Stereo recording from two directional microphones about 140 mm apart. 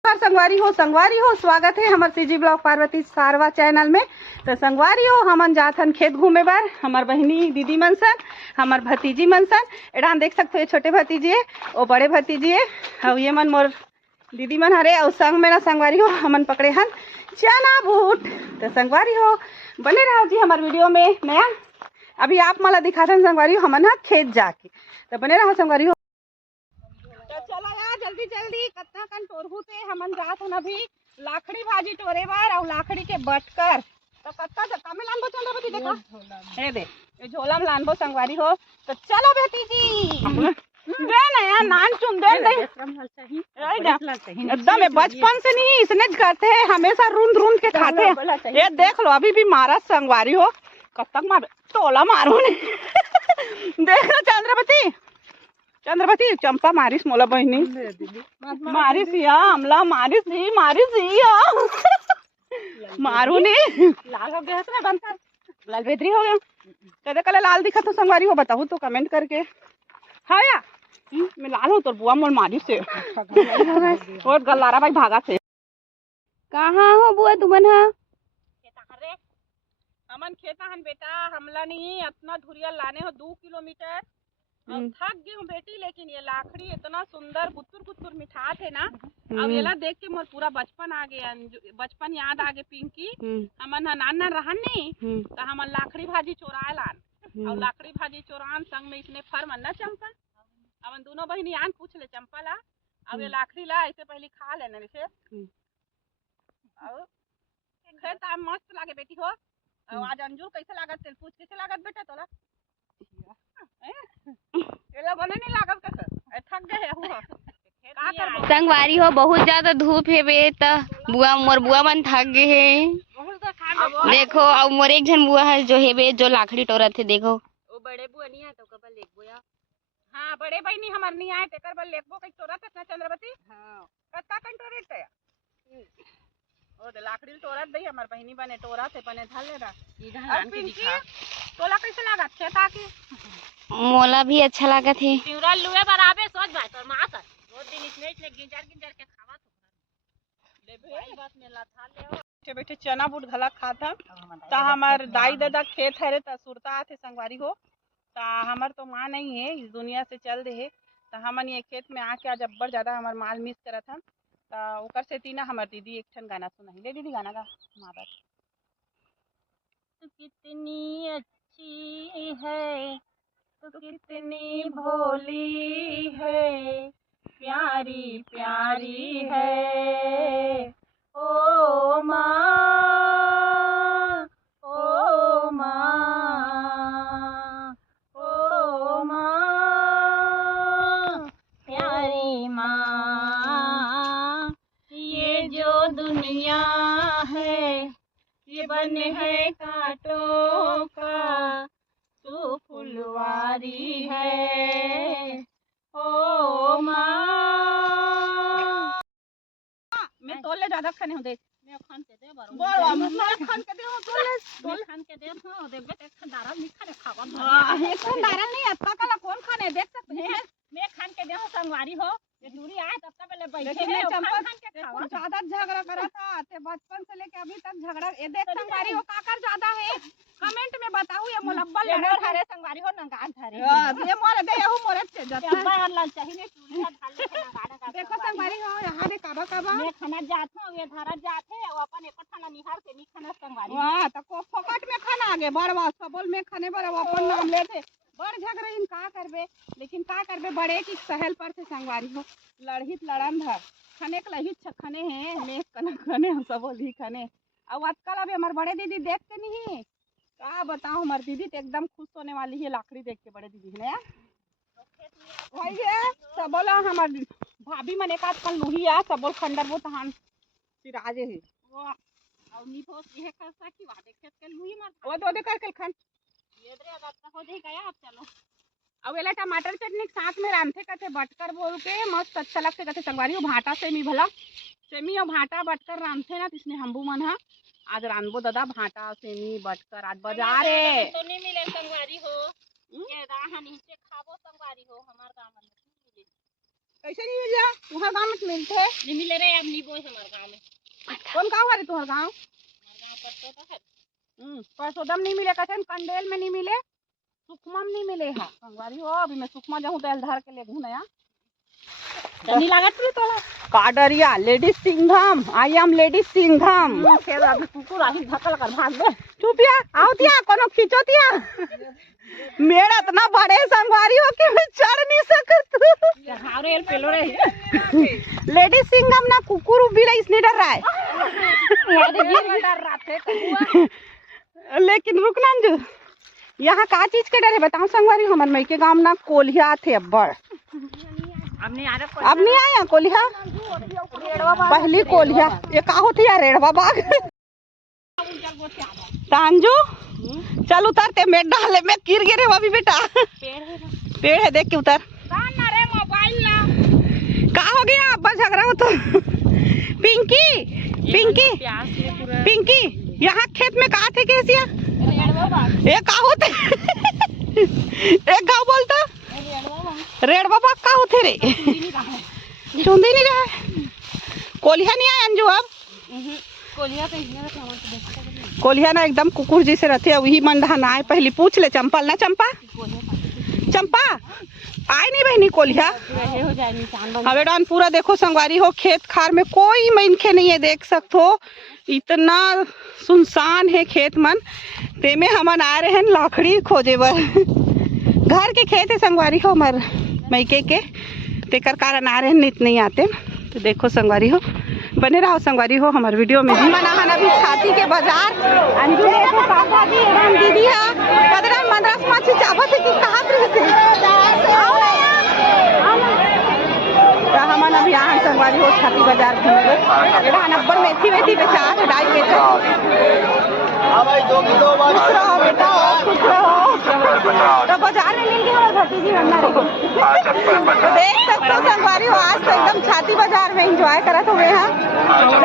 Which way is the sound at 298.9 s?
85° left.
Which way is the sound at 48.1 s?
25° left (ahead or behind).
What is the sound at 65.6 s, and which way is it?
Speech, 5° left (ahead or behind).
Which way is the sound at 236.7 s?
35° left (ahead or behind).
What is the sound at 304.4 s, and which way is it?
Speech, 20° left (ahead or behind).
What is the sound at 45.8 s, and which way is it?
Speech, 10° left (ahead or behind).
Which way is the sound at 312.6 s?
35° left (ahead or behind).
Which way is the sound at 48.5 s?
5° left (ahead or behind).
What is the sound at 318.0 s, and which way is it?
Speech, 30° left (ahead or behind).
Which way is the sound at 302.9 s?
90° left.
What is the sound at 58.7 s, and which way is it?
A woman's voice, 10° left (ahead or behind).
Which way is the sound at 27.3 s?
30° left (ahead or behind).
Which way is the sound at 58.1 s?
30° left (ahead or behind).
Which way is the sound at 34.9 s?
10° left (ahead or behind).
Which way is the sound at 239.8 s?
45° left (ahead or behind).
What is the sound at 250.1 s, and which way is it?
Speech, 20° left (ahead or behind).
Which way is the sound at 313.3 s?
15° left (ahead or behind).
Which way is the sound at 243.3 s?
40° left (ahead or behind).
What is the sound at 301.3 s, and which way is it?
Speech, 30° left (ahead or behind).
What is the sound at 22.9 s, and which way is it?
A woman's voice, 15° left (ahead or behind).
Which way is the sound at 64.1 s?
30° left (ahead or behind).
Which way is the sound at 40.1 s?
5° left (ahead or behind).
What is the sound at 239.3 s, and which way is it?
Speech, 25° left (ahead or behind).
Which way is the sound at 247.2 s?
40° left (ahead or behind).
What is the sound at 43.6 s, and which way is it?
Speech, centre (ahead or behind).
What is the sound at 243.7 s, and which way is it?
Speech, 20° left (ahead or behind).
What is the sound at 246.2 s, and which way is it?
Speech, 25° left (ahead or behind).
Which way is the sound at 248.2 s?
40° left (ahead or behind).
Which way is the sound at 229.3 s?
45° left (ahead or behind).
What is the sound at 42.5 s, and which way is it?
Speech, 15° right (ahead or behind).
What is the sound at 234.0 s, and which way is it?
Speech, 45° left (ahead or behind).